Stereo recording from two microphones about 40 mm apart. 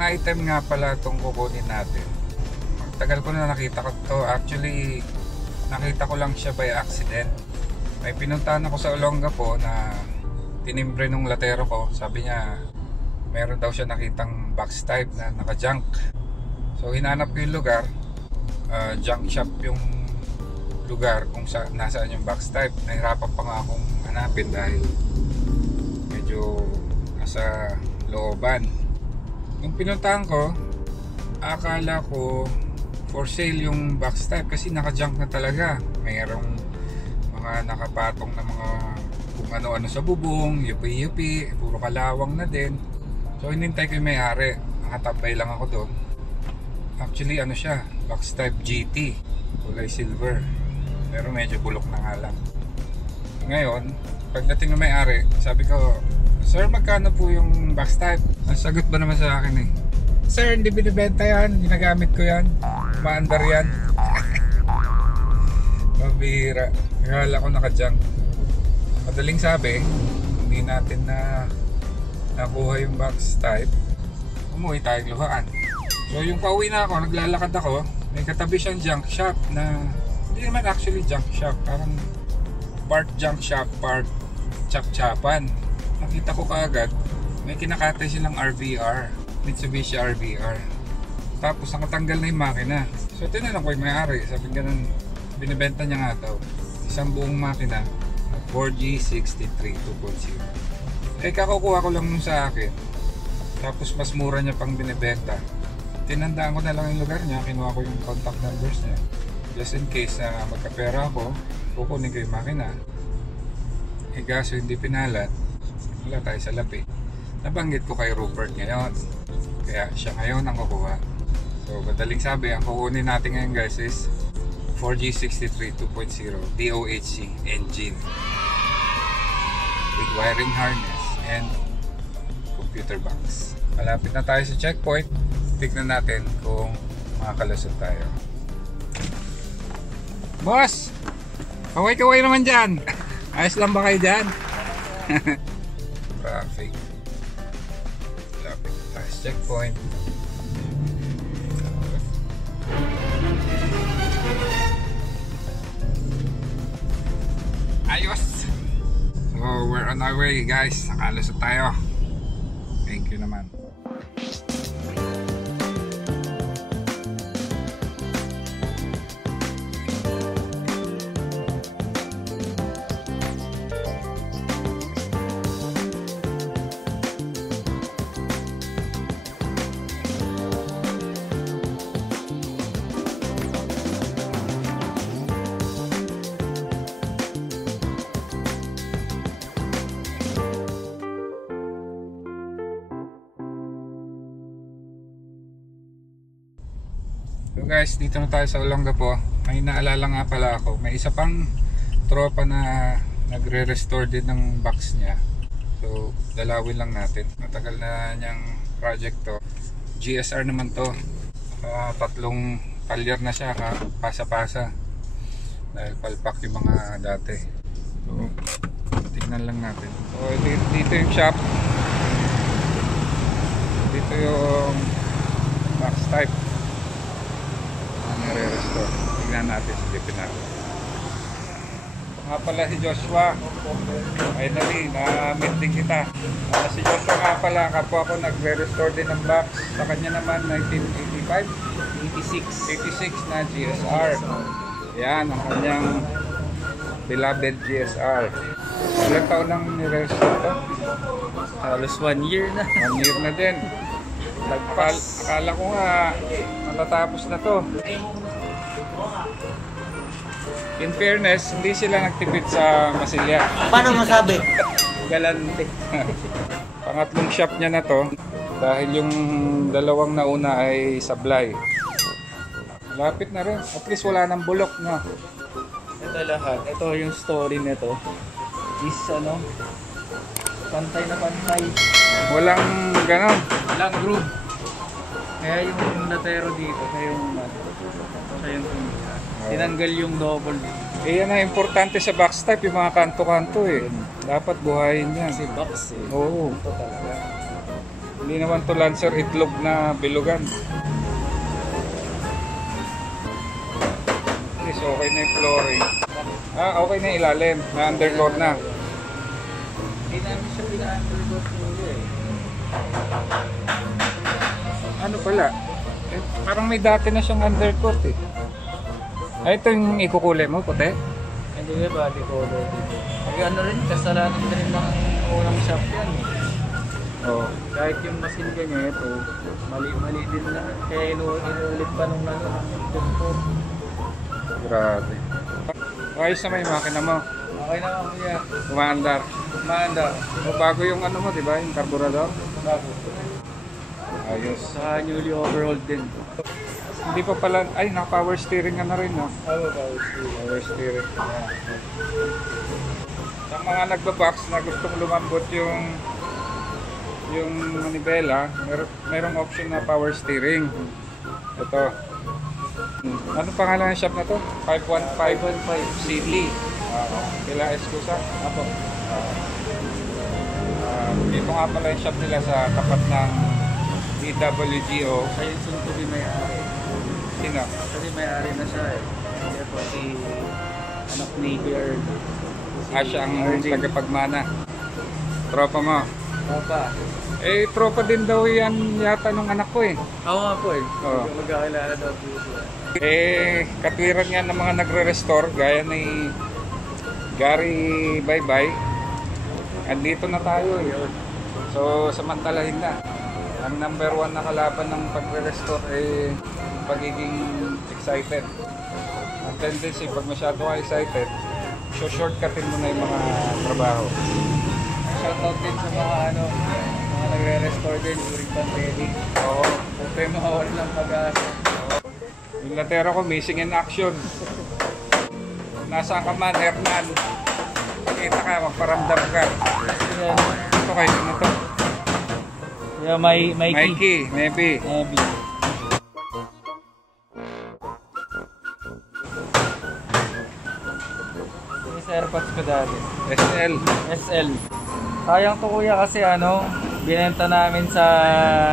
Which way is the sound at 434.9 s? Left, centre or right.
Right.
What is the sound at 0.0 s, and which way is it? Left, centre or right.
Speech, centre.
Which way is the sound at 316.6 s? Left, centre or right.
Centre.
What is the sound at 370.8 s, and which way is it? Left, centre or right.
Speech, centre.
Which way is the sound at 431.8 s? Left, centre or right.
Centre.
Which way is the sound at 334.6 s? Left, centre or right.
Centre.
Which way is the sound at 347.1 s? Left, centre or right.
Centre.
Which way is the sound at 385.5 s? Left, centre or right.
Centre.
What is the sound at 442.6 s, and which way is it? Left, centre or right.
Speech, centre.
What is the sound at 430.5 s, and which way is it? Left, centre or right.
Speech, centre.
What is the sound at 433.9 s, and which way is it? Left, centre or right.
Speech, centre.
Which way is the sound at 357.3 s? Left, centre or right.
Centre.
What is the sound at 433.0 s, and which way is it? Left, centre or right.
Speech, right.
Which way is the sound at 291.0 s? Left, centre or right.
Centre.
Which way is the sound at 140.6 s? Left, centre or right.
Centre.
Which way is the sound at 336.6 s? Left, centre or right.
Centre.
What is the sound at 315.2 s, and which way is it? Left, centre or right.
Train, centre.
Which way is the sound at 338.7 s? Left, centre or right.
Centre.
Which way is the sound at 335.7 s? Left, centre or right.
Centre.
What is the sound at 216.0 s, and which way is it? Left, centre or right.
Speech, centre.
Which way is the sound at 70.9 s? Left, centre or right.
Centre.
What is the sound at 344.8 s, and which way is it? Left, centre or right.
Speech, centre.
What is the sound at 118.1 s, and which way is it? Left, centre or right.
Music, centre.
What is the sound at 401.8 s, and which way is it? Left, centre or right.
Speech, centre.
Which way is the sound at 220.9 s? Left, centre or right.
Centre.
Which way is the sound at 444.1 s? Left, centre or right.
Right.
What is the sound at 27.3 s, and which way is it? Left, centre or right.
Speech, centre.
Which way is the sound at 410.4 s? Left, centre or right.
Centre.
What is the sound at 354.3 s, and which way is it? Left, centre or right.
Speech, centre.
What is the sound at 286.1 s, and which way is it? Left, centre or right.
Speech, right.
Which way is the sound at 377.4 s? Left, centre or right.
Centre.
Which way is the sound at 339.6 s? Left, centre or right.
Centre.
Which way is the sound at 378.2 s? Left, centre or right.
Centre.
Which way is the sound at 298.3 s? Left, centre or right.
Centre.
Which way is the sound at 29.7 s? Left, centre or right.
Centre.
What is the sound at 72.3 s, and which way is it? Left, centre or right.
Speech, centre.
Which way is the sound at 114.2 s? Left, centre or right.
Centre.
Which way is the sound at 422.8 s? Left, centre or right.
Centre.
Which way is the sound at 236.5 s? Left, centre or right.
Centre.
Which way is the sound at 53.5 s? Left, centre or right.
Centre.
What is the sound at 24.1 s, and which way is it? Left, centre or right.
Music, centre.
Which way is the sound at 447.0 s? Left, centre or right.
Right.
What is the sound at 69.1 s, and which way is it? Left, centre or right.
Speech, centre.